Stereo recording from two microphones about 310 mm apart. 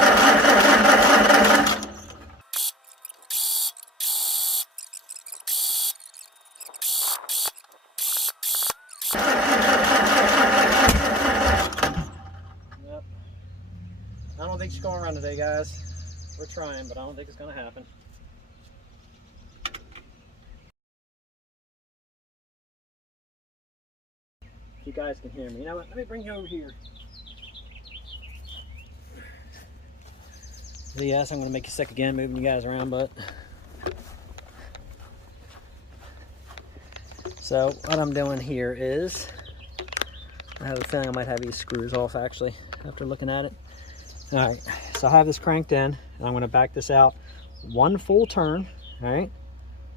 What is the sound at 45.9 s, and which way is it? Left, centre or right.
Speech, left.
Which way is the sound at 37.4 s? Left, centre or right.
Centre.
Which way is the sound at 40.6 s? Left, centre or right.
Centre.